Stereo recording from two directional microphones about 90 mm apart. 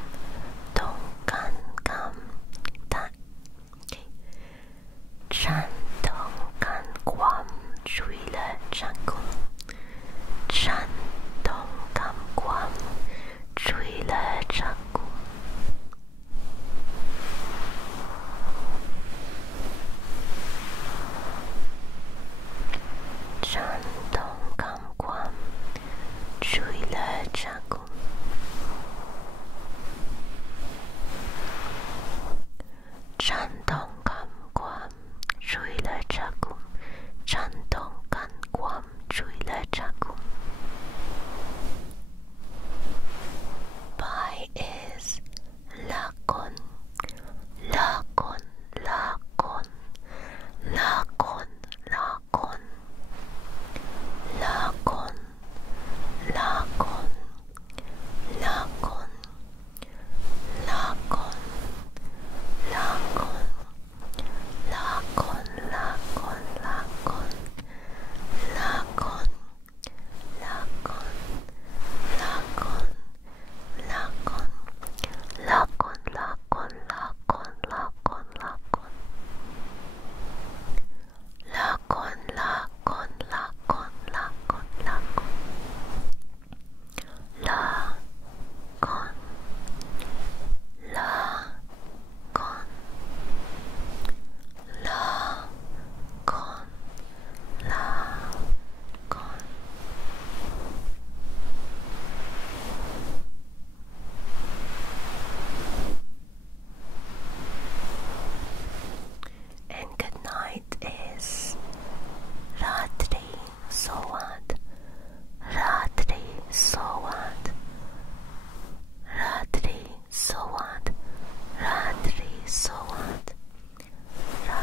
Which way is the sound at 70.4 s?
20° left (ahead or behind).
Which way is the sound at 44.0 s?
5° right (ahead or behind).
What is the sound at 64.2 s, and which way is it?
Whispering, centre (ahead or behind).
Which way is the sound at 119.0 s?
15° right (ahead or behind).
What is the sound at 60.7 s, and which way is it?
Whispering, centre (ahead or behind).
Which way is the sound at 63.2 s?
15° right (ahead or behind).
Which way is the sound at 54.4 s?
10° left (ahead or behind).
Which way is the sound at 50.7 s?
10° left (ahead or behind).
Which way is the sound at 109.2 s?
15° right (ahead or behind).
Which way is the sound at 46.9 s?
25° right (ahead or behind).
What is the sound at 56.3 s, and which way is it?
Whispering, 10° left (ahead or behind).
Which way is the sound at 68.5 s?
Centre (ahead or behind).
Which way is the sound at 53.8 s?
10° left (ahead or behind).